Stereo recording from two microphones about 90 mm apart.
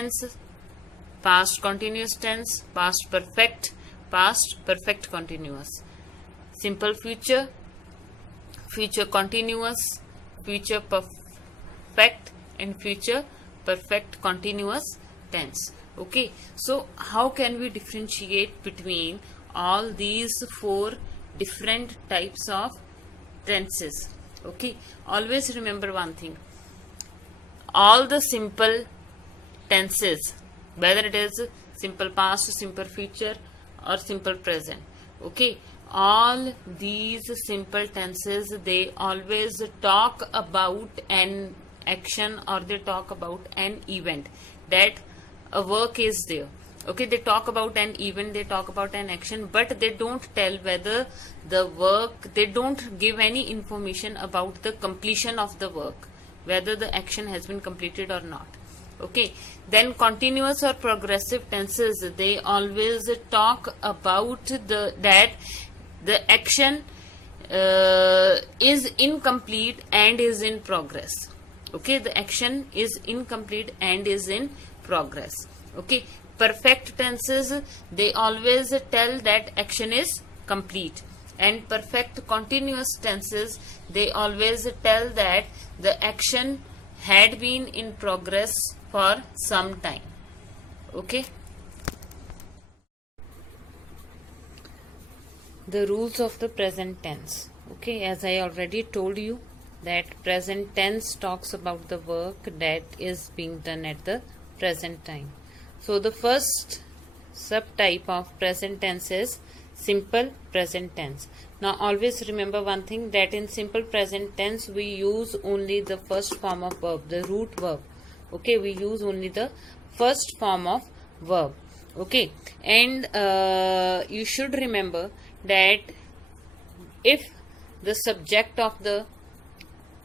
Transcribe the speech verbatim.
tense, past continuous tense, past perfect, past perfect continuous, simple future, future continuous, future perfect and future perfect continuous tense. Okay, so how can we differentiate between all these four different types of tenses? Okay, always remember one thing, all the simple tenses, whether it is simple past, simple future or simple present, okay, all these simple tenses, they always talk about an action or they talk about an event, that a work is there. Okay, they talk about an event, they talk about an action, but they don't tell whether the work, they don't give any information about the completion of the work, whether the action has been completed or not. Okay, then continuous or progressive tenses, they always talk about the that the action uh, is incomplete and is in progress. Okay, the action is incomplete and is in progress. Okay, perfect tenses, they always tell that action is complete, and perfect continuous tenses, they always tell that the action had been in progress for some time. Okay, the rules of the present tense. Okay, as I already told you that present tense talks about the work that is being done at the present time. So the first subtype of present tense is simple present tense. Now always remember one thing, that in simple present tense we use only the first form of verb, the root verb. Okay, we use only the first form of verb. Okay, and uh, you should remember that if the subject of the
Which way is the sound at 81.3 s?
35° right (ahead or behind).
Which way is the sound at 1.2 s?
15° right (ahead or behind).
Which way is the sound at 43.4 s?
35° right (ahead or behind).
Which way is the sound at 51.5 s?
45° right (ahead or behind).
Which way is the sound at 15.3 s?
35° right (ahead or behind).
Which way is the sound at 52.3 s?
25° right (ahead or behind).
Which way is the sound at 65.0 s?
30° right (ahead or behind).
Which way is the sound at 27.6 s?
20° right (ahead or behind).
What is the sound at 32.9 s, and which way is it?
Speech, 50° right (ahead or behind).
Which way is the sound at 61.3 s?
35° right (ahead or behind).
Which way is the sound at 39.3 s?
40° right (ahead or behind).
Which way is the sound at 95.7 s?
5° right (ahead or behind).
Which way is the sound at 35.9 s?
45° right (ahead or behind).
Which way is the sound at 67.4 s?
40° right (ahead or behind).